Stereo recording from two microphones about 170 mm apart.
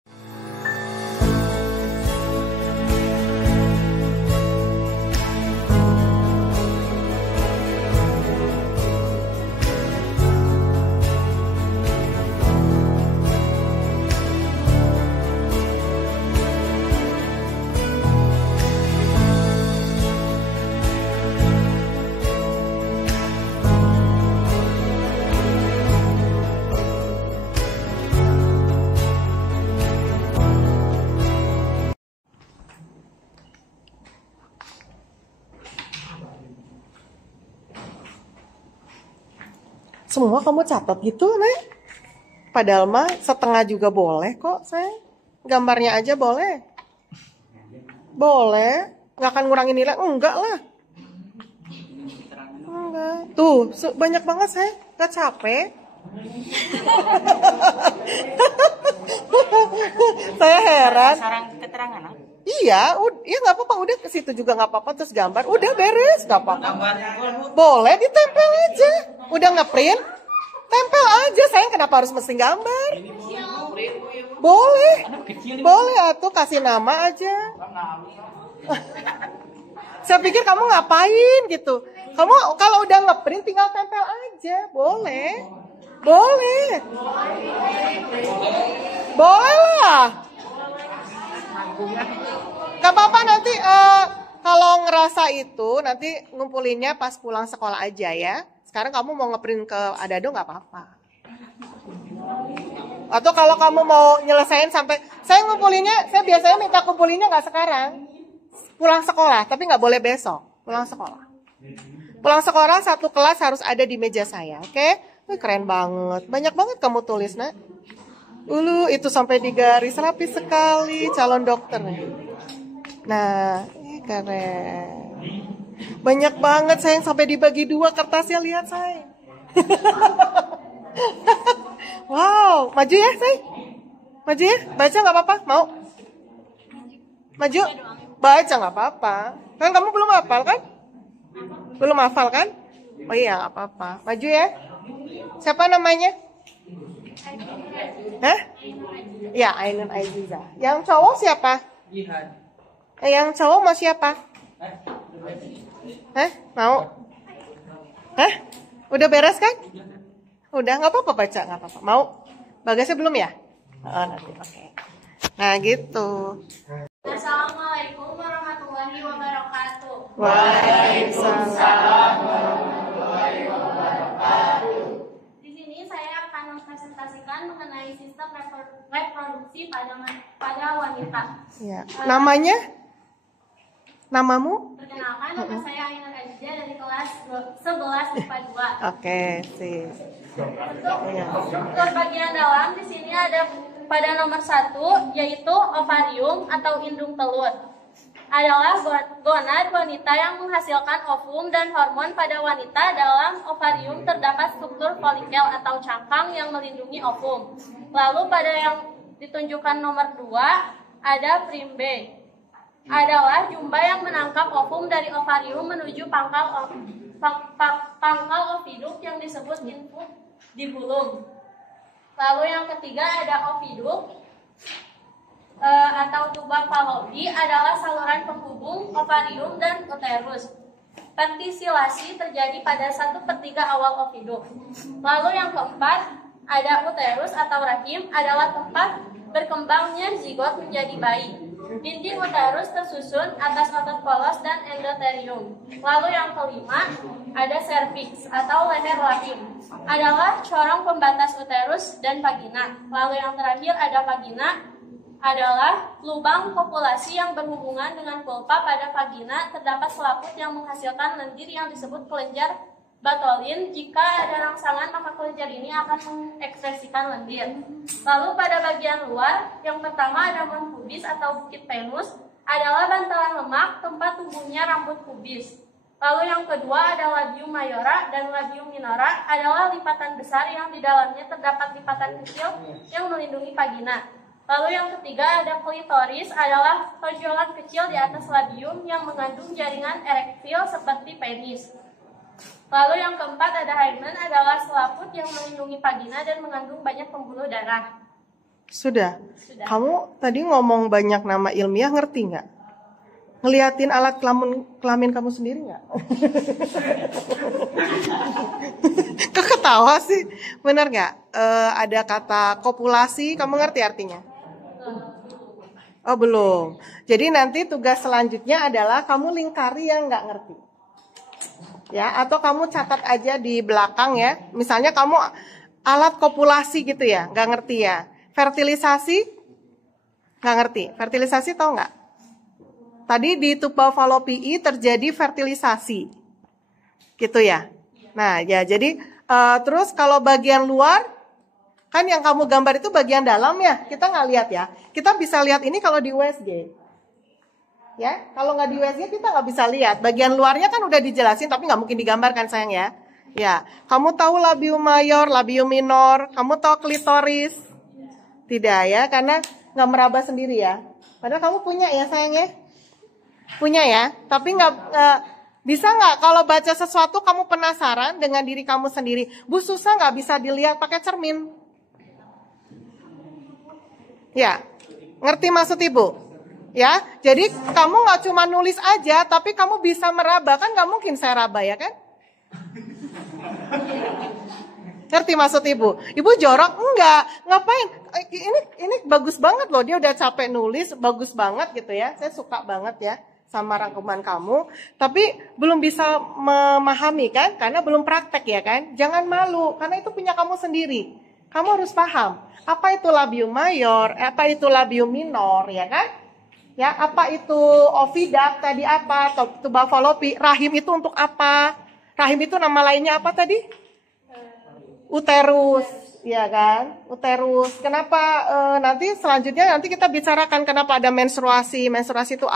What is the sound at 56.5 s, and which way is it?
Chuckle, 40° right (ahead or behind).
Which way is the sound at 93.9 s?
Centre (ahead or behind).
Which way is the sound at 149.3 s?
Centre (ahead or behind).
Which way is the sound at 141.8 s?
10° right (ahead or behind).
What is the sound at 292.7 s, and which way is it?
A woman's voice, 5° left (ahead or behind).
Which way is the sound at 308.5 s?
10° right (ahead or behind).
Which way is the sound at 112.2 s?
10° right (ahead or behind).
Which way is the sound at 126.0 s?
5° right (ahead or behind).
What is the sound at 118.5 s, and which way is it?
A woman's voice, centre (ahead or behind).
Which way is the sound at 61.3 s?
5° right (ahead or behind).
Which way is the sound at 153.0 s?
10° right (ahead or behind).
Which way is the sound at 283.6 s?
5° left (ahead or behind).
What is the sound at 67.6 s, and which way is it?
A woman's voice, centre (ahead or behind).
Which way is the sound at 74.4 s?
20° right (ahead or behind).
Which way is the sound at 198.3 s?
10° left (ahead or behind).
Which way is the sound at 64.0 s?
15° right (ahead or behind).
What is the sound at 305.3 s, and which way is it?
A woman's voice, 10° left (ahead or behind).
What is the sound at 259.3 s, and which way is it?
A woman's voice, 5° left (ahead or behind).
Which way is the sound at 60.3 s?
15° right (ahead or behind).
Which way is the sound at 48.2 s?
30° right (ahead or behind).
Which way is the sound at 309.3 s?
Centre (ahead or behind).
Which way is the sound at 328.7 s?
Centre (ahead or behind).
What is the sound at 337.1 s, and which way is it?
A woman's voice, centre (ahead or behind).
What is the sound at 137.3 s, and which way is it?
A woman's voice, 5° right (ahead or behind).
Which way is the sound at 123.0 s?
Centre (ahead or behind).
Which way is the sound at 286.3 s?
5° left (ahead or behind).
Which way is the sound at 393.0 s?
20° right (ahead or behind).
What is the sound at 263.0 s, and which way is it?
A woman's voice, 5° left (ahead or behind).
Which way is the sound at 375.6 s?
Centre (ahead or behind).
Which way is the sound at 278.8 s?
Centre (ahead or behind).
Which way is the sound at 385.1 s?
Centre (ahead or behind).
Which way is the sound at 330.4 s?
Centre (ahead or behind).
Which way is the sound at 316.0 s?
Centre (ahead or behind).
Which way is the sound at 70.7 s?
Centre (ahead or behind).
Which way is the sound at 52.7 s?
10° right (ahead or behind).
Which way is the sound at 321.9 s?
10° left (ahead or behind).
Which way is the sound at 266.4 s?
5° left (ahead or behind).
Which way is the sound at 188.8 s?
5° right (ahead or behind).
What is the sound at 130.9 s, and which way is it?
A woman's voice, 5° left (ahead or behind).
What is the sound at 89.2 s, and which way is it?
A child's voice, 5° right (ahead or behind).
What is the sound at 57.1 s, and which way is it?
Laughter, 20° right (ahead or behind).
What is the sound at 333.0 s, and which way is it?
A woman's voice, centre (ahead or behind).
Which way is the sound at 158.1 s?
10° right (ahead or behind).